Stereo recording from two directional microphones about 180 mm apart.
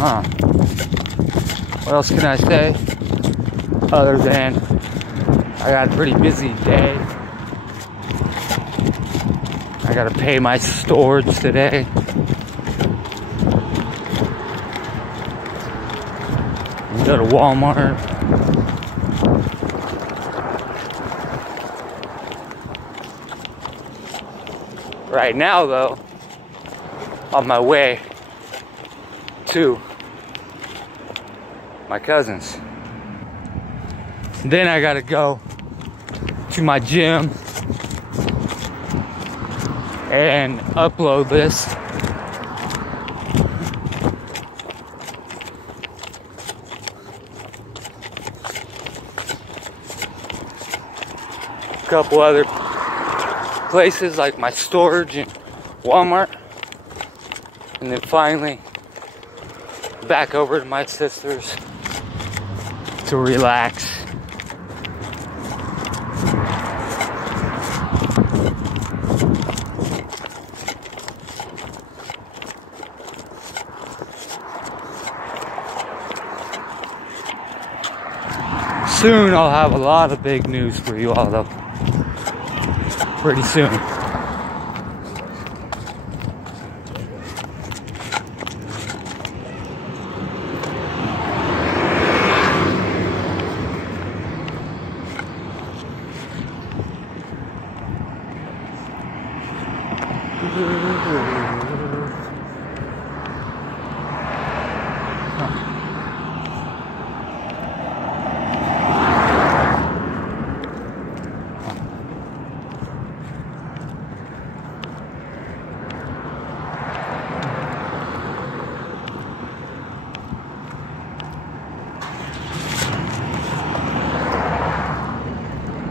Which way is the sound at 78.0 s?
25° right (ahead or behind).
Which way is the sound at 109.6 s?
25° left (ahead or behind).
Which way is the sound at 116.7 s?
10° left (ahead or behind).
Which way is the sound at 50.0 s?
35° left (ahead or behind).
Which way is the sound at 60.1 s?
5° right (ahead or behind).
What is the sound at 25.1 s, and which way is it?
Speech, 5° right (ahead or behind).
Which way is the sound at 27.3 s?
10° right (ahead or behind).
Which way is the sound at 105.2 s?
25° right (ahead or behind).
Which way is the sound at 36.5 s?
5° right (ahead or behind).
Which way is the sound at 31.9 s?
10° left (ahead or behind).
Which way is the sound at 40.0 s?
15° right (ahead or behind).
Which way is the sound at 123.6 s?
40° right (ahead or behind).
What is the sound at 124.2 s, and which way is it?
Vehicle, 15° right (ahead or behind).